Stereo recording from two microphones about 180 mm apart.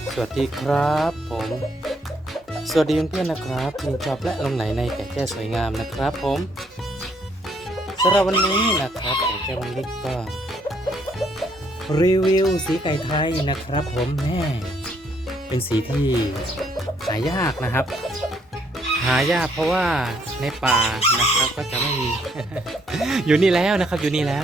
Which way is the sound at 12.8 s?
25° left (ahead or behind).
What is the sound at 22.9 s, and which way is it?
Speech, centre (ahead or behind).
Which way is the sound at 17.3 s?
15° left (ahead or behind).